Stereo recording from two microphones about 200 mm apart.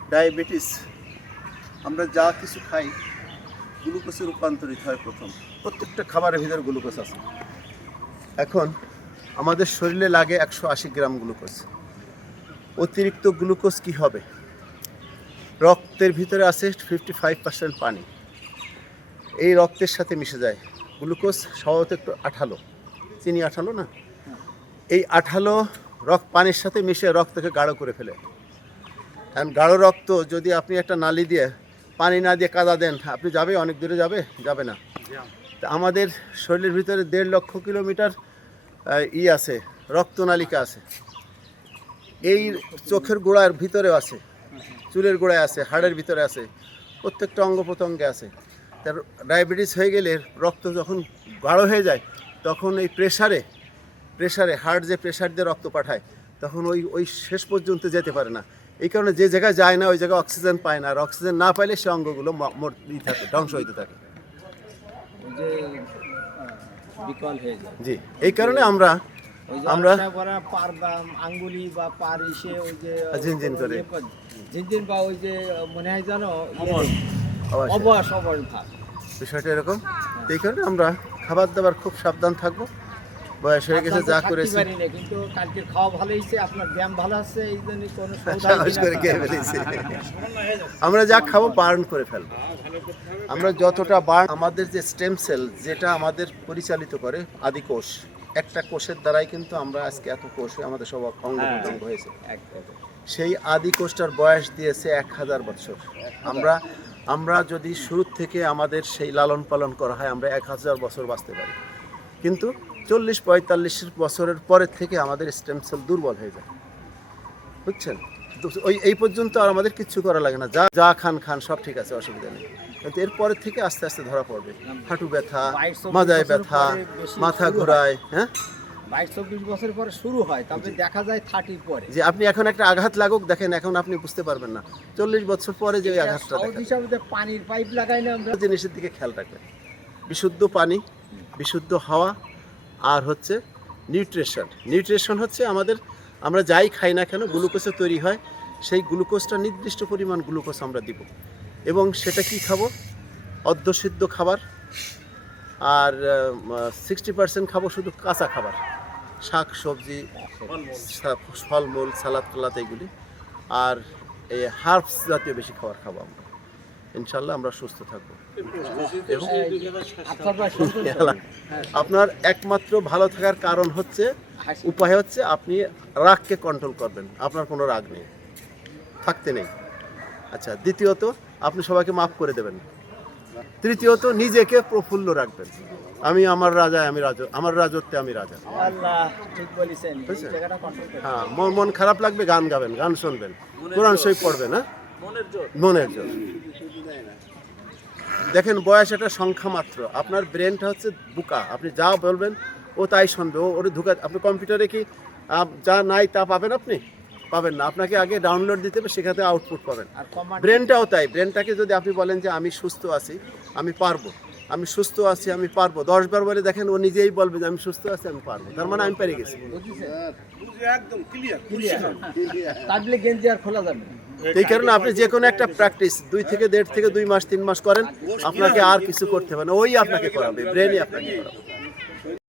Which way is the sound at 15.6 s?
Centre (ahead or behind).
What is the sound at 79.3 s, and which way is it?
Speech, centre (ahead or behind).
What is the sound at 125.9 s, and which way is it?
Speech, centre (ahead or behind).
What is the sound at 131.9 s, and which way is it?
Speech, 5° left (ahead or behind).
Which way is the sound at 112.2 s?
5° left (ahead or behind).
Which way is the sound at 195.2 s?
15° left (ahead or behind).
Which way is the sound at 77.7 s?
35° right (ahead or behind).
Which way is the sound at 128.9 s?
30° right (ahead or behind).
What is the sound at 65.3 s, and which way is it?
Speech, 30° right (ahead or behind).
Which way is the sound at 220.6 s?
55° right (ahead or behind).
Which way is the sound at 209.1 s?
10° left (ahead or behind).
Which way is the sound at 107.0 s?
Centre (ahead or behind).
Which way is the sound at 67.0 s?
30° right (ahead or behind).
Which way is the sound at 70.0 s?
30° right (ahead or behind).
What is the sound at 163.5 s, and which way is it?
A man's voice, centre (ahead or behind).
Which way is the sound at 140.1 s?
Centre (ahead or behind).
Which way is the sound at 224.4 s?
5° left (ahead or behind).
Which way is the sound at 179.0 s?
5° left (ahead or behind).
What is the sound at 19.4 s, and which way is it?
A man's voice, centre (ahead or behind).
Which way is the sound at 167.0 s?
10° left (ahead or behind).